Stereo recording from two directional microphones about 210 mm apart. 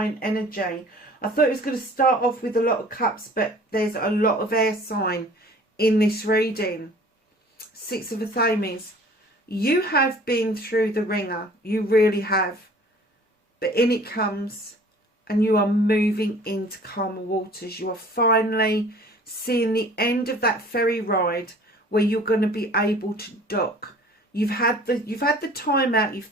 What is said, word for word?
energy. I thought it was going to start off with a lot of cups, but there's a lot of air sign in this reading. Six of Athames. You have been through the ringer. You really have. But in it comes, and you are moving into calmer waters. You are finally seeing the end of that ferry ride where you're going to be able to dock. You've had the you've had the time out. You've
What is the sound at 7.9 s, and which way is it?
Speech, 45° left (ahead or behind).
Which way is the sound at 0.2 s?
45° left (ahead or behind).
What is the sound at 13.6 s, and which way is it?
Speech, 50° left (ahead or behind).